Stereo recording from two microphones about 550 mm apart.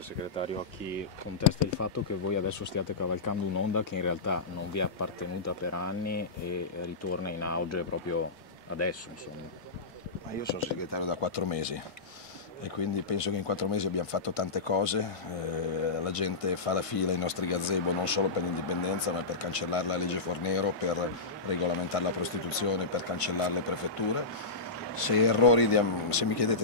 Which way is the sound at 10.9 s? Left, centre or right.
Left.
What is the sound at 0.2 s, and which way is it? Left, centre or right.
Speech, centre.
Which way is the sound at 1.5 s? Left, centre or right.
Left.